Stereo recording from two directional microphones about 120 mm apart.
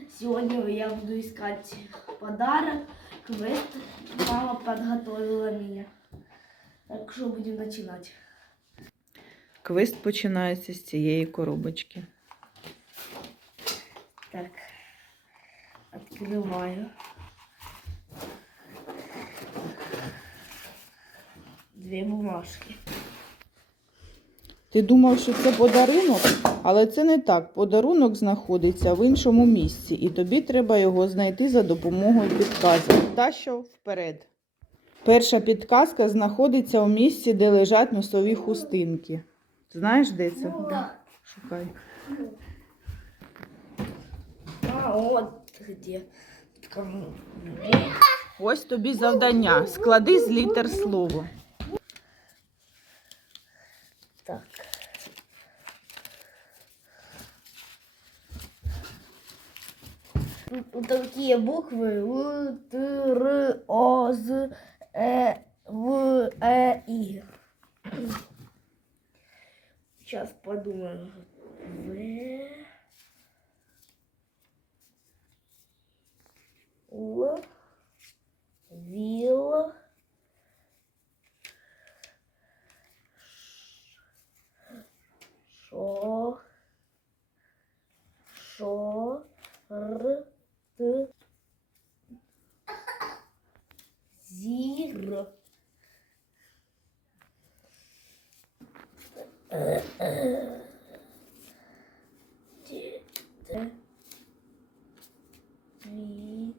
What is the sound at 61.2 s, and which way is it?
Speech, 30° left (ahead or behind).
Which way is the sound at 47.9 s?
35° left (ahead or behind).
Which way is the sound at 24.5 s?
50° left (ahead or behind).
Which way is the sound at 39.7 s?
20° left (ahead or behind).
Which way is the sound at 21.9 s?
10° left (ahead or behind).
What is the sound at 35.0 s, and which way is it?
Speech, 50° left (ahead or behind).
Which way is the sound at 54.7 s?
55° left (ahead or behind).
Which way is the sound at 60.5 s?
Centre (ahead or behind).